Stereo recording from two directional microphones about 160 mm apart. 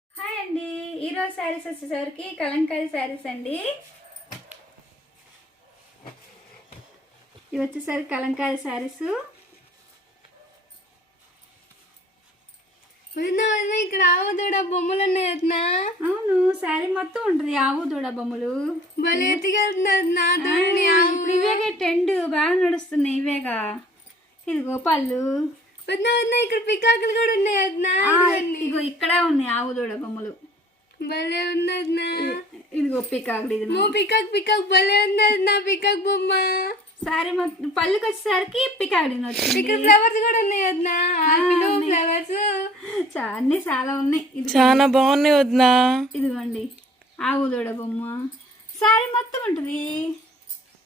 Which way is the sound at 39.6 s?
45° left (ahead or behind).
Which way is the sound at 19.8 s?
90° left.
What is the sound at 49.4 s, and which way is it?
A woman's voice, 5° left (ahead or behind).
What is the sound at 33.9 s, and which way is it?
Speech, 90° left.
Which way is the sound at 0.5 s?
5° left (ahead or behind).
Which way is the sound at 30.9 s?
90° left.